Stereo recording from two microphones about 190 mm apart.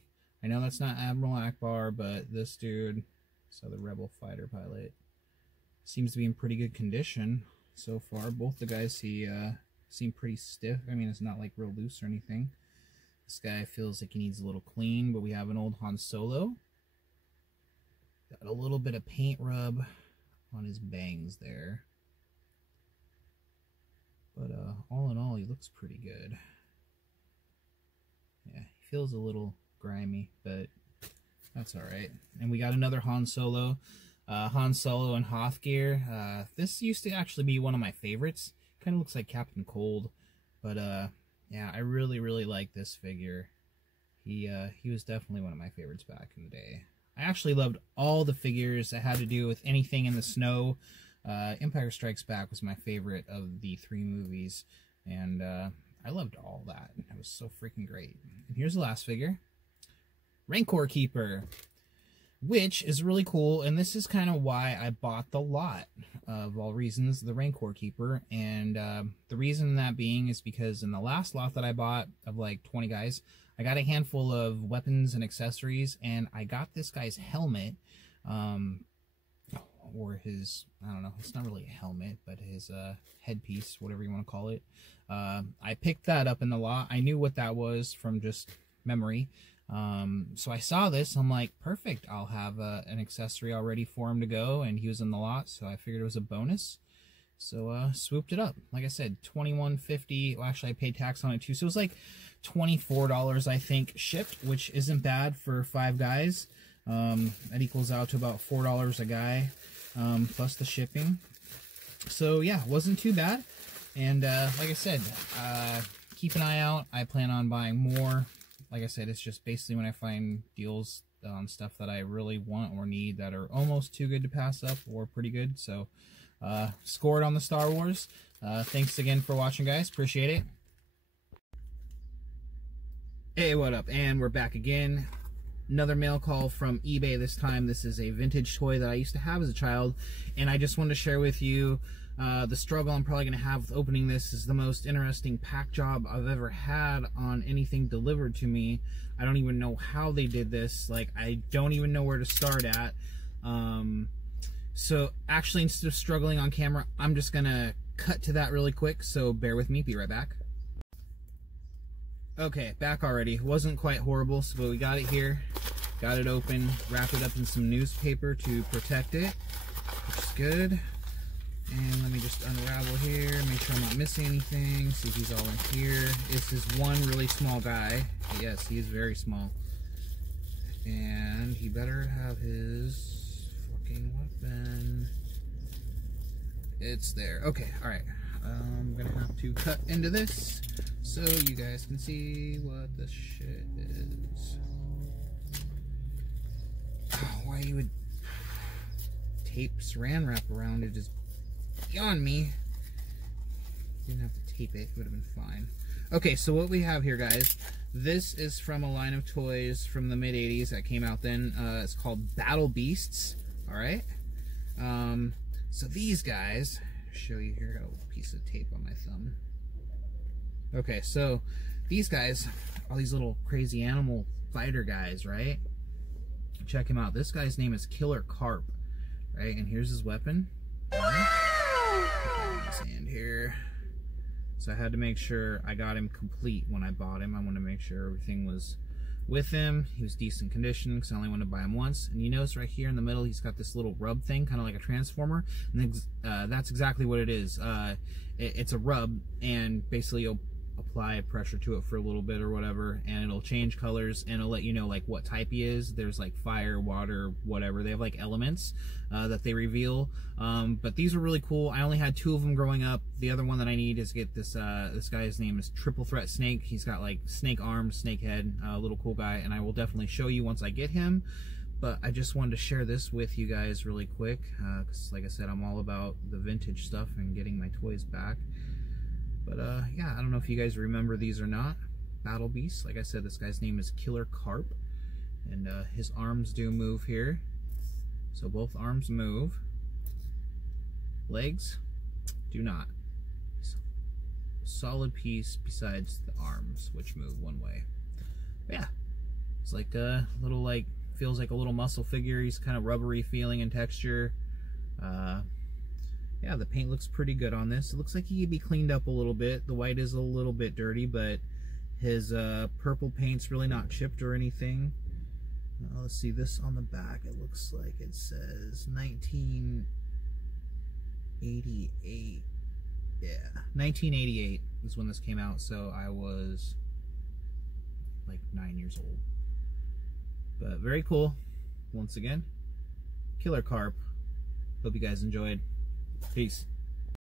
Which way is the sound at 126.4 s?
Centre (ahead or behind).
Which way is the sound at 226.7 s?
5° right (ahead or behind).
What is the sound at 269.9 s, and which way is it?
Speech, 10° right (ahead or behind).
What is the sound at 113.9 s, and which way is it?
Speech, 10° right (ahead or behind).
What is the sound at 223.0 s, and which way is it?
Speech, 5° right (ahead or behind).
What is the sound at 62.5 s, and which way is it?
Speech, centre (ahead or behind).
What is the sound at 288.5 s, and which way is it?
Speech, 5° right (ahead or behind).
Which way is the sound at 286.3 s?
10° right (ahead or behind).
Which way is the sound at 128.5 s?
5° right (ahead or behind).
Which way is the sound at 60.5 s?
Centre (ahead or behind).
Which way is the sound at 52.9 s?
Centre (ahead or behind).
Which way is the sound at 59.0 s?
Centre (ahead or behind).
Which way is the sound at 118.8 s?
5° right (ahead or behind).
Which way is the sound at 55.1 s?
5° right (ahead or behind).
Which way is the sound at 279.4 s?
5° right (ahead or behind).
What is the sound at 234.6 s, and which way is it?
Speech, 10° right (ahead or behind).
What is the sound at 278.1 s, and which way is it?
Speech, 5° right (ahead or behind).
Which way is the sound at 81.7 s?
Centre (ahead or behind).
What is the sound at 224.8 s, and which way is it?
Speech, 5° right (ahead or behind).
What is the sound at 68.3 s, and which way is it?
Speech, centre (ahead or behind).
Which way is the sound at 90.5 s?
Centre (ahead or behind).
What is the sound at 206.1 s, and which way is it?
Speech, 5° right (ahead or behind).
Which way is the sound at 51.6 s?
40° left (ahead or behind).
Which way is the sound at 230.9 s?
Centre (ahead or behind).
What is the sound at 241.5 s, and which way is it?
Speech, 10° right (ahead or behind).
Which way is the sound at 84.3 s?
Centre (ahead or behind).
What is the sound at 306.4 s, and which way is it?
Speech, 10° right (ahead or behind).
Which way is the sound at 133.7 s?
10° right (ahead or behind).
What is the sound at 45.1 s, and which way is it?
Speech, 5° right (ahead or behind).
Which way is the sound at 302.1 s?
10° right (ahead or behind).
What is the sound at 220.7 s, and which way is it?
Speech, 10° right (ahead or behind).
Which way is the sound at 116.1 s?
5° right (ahead or behind).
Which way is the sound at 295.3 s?
10° right (ahead or behind).